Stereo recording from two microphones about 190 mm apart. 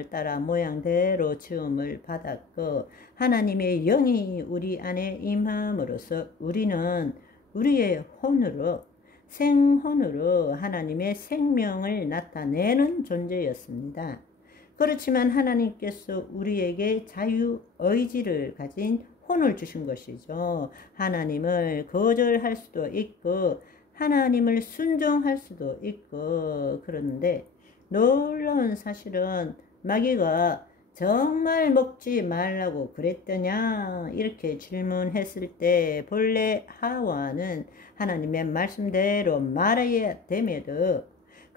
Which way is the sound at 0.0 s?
50° left (ahead or behind).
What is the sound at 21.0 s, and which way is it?
Speech, 50° left (ahead or behind).